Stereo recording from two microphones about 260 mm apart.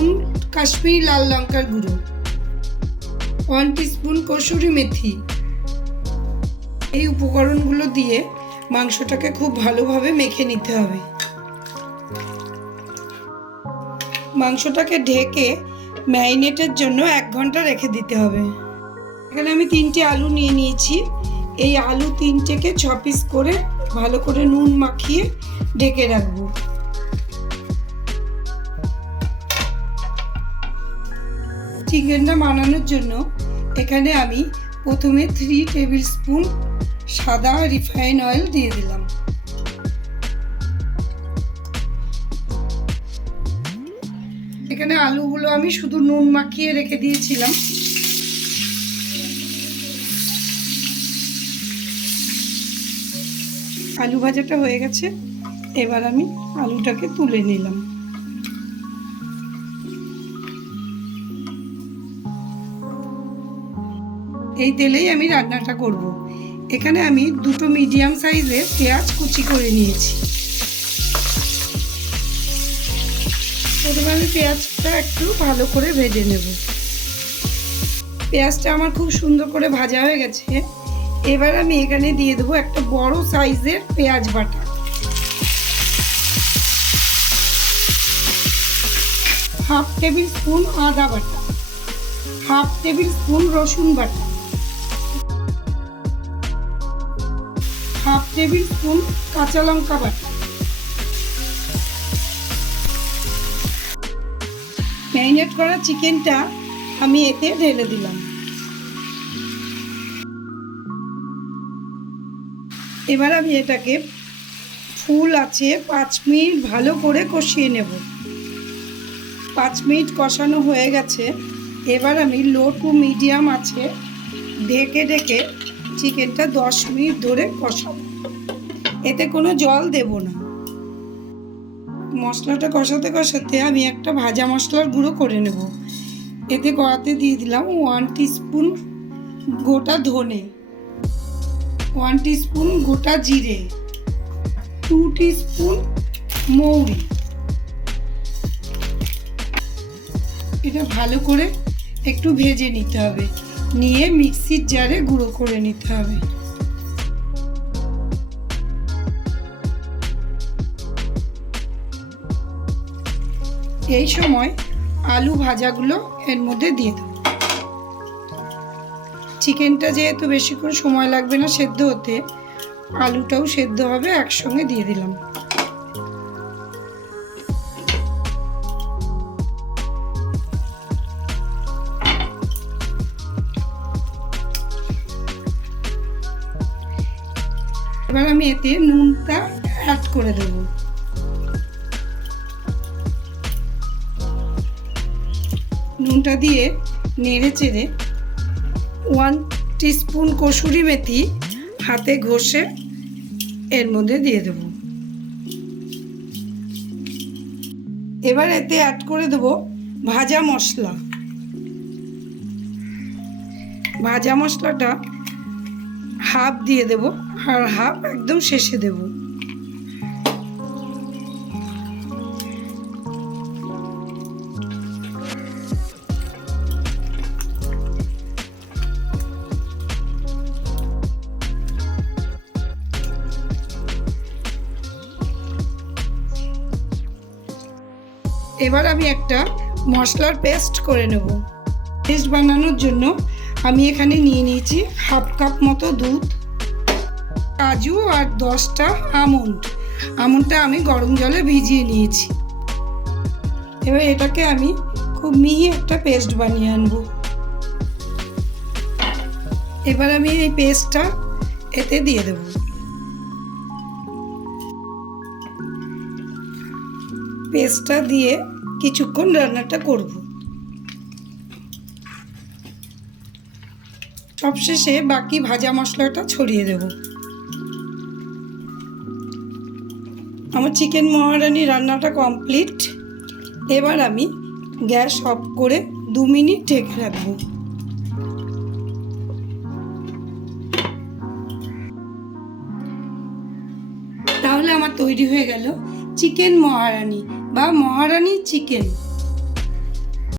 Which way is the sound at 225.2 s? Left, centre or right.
Centre.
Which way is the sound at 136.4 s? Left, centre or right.
Right.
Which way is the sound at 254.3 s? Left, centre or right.
Right.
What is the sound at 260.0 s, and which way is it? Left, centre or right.
Speech, right.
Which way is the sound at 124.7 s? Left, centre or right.
Right.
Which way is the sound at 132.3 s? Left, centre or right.
Right.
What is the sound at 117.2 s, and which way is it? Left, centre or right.
Speech, right.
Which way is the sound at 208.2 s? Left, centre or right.
Right.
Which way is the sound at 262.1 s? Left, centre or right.
Centre.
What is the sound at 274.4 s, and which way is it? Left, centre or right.
Speech, right.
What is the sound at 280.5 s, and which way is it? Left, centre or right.
A woman's voice, right.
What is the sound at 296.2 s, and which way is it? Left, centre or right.
Speech, centre.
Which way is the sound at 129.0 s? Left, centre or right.
Right.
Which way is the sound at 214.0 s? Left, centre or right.
Right.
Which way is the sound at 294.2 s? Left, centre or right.
Right.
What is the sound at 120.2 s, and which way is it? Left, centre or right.
Speech, right.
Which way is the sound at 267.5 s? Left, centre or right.
Right.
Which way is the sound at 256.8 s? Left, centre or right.
Centre.